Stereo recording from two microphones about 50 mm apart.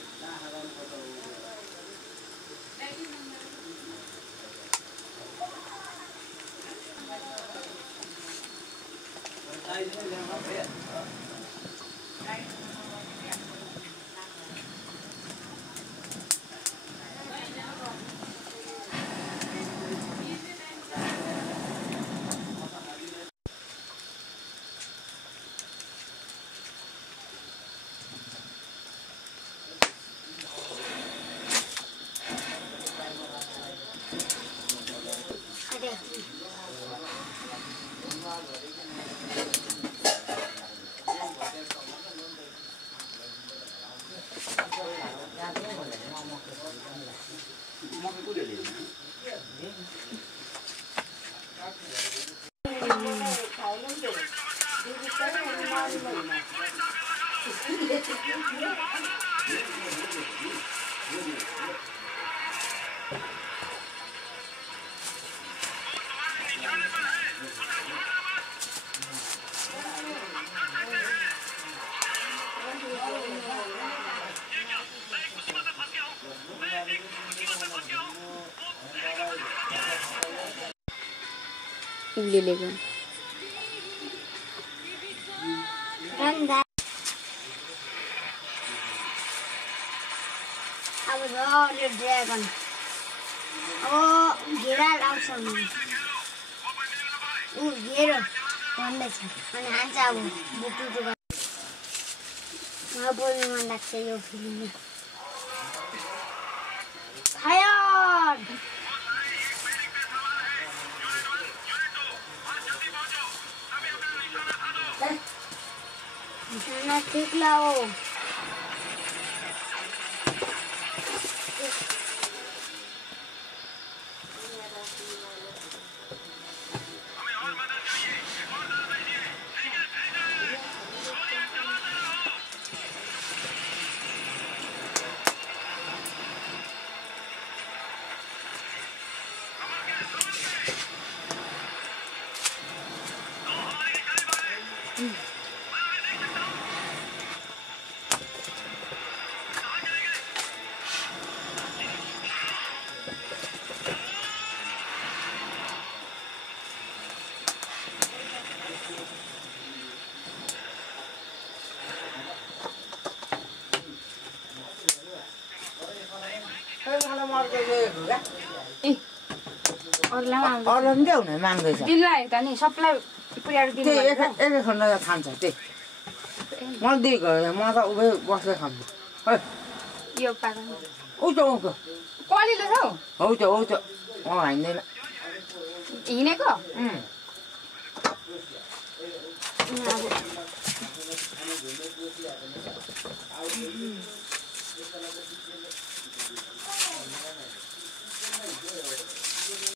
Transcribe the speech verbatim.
ले लेगा अब यो ड्रैगन ओ घेरा लाउँछ उ घेरो भन्दैछ अनि हान्छ अब बुटुटु म बोल्नु मन लाग्छ यो फिल्ममा फायर ना ठीक लाओ अरूलाई पनि हुने माग्दैछ दिनलाई त नि सबलाई पुर्याएर दिनु एक एक खण्ड खान्छ त्यही म दिइ गयो म त उभै बसेर खान्छु है यो पाका उ त उ त कलिलो छ हौ त हौ त म हान्दैन हिनेको अँ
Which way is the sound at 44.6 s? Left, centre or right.
Centre.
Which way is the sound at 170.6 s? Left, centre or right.
Left.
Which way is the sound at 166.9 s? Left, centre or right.
Left.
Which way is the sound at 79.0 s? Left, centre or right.
Left.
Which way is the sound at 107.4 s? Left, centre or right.
Left.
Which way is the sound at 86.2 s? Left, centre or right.
Left.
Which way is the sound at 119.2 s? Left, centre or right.
Left.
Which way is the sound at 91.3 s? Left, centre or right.
Left.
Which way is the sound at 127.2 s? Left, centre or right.
Left.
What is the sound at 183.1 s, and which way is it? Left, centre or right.
Speech, left.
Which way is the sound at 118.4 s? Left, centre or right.
Centre.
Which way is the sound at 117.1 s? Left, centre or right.
Left.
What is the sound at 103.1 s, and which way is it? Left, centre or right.
Speech, left.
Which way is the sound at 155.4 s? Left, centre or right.
Left.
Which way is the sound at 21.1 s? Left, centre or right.
Centre.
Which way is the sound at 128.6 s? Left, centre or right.
Left.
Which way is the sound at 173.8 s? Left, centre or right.
Left.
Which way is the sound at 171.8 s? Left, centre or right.
Right.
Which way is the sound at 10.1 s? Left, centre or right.
Centre.